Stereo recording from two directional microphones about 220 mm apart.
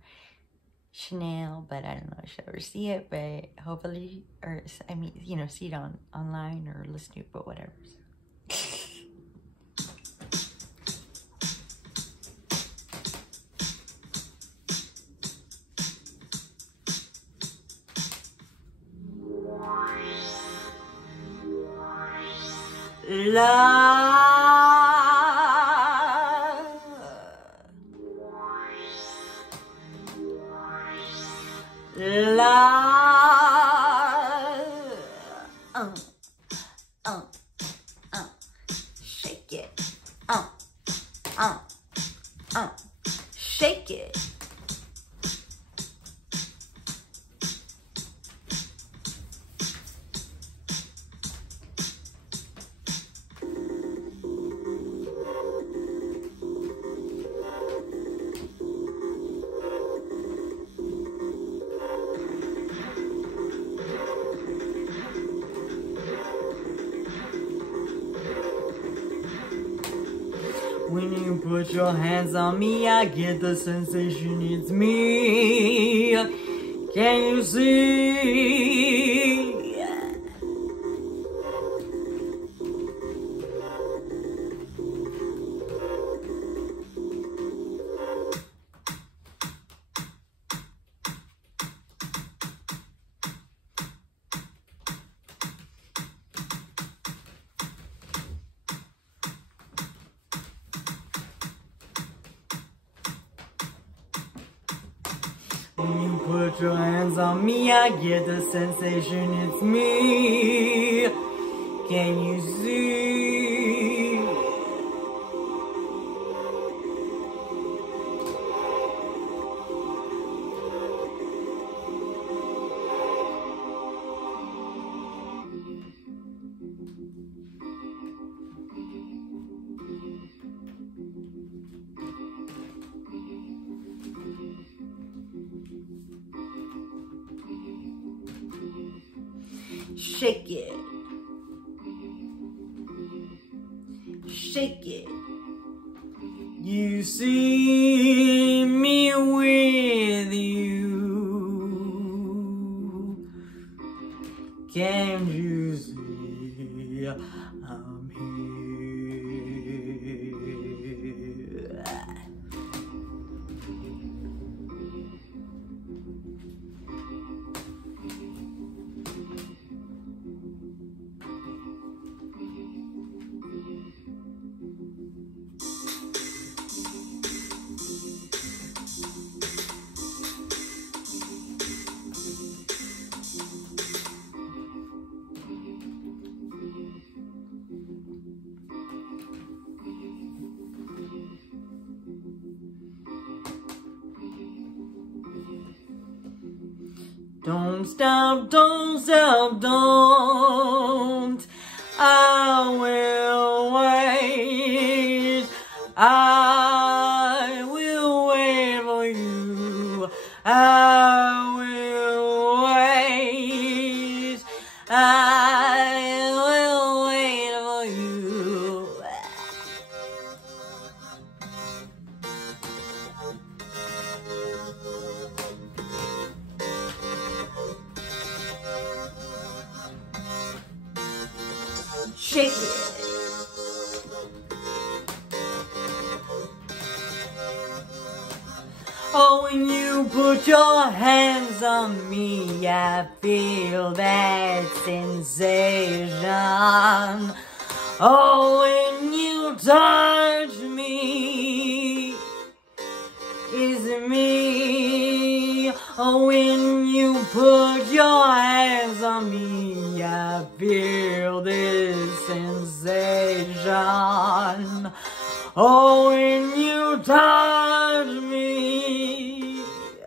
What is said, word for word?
Chanel, but I don't know if she'll ever see it, but hopefully, or I mean, you know, see it on online or listen to it, but whatever. Love, love, uh, uh, uh, shake it, uh, uh, uh, shake it. When you put your hands on me, I get the sensation it's me. Can you see? When you put your hands on me, I get the sensation it's me. Can you see? Shake it, shake it. You see me with you. Can't you see I'm here? Don't stop, don't stop, don't. I will wait. I will wait for you. I will wait. I will wait for you. Shake it. Oh, when you put your hands on me, I feel that sensation. Oh, when you touch me, it's me. Oh, when you put your hands on me, I feel this sensation. Oh, when you touch me,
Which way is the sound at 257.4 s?
5° left (ahead or behind).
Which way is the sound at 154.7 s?
5° left (ahead or behind).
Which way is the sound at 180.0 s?
30° right (ahead or behind).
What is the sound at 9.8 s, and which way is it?
Music, 30° right (ahead or behind).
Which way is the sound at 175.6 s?
30° right (ahead or behind).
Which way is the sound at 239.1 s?
5° left (ahead or behind).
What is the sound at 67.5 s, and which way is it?
Music, 30° right (ahead or behind).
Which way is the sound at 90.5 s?
30° right (ahead or behind).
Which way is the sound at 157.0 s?
Centre (ahead or behind).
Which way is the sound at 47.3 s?
30° right (ahead or behind).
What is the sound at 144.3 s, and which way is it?
Music, 5° left (ahead or behind).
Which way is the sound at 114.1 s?
30° right (ahead or behind).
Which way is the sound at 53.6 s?
30° right (ahead or behind).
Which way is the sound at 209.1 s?
30° right (ahead or behind).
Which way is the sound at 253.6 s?
5° left (ahead or behind).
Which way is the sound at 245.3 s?
5° left (ahead or behind).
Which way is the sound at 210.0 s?
5° left (ahead or behind).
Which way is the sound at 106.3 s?
5° left (ahead or behind).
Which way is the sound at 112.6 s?
5° left (ahead or behind).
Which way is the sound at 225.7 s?
30° right (ahead or behind).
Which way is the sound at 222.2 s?
30° right (ahead or behind).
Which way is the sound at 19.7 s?
30° right (ahead or behind).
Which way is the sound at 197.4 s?
5° left (ahead or behind).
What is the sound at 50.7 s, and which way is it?
Music, 30° right (ahead or behind).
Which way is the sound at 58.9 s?
30° right (ahead or behind).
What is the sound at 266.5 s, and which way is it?
Male singing, 5° left (ahead or behind).